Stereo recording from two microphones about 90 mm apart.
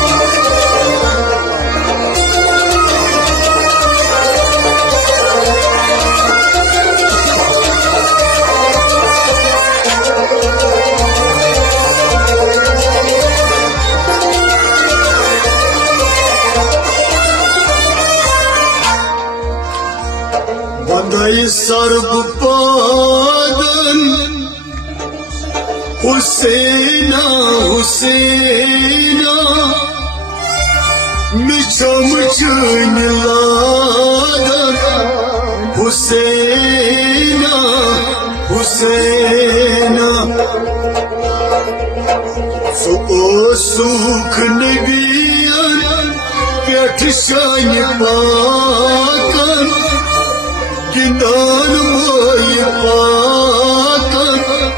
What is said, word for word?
Badayı sarıp bağdın Hüseyin'a Hüseyin'a Miçamıcın yıladan Hüseyin'a Hüseyin'a Su suk nebiyan Piyatışani pakan Gindan moy pakan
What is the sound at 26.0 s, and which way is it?
Music, 40° left (ahead or behind).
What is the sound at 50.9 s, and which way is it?
Music, 40° left (ahead or behind).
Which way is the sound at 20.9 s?
40° left (ahead or behind).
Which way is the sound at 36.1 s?
40° left (ahead or behind).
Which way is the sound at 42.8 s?
45° left (ahead or behind).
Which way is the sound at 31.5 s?
40° left (ahead or behind).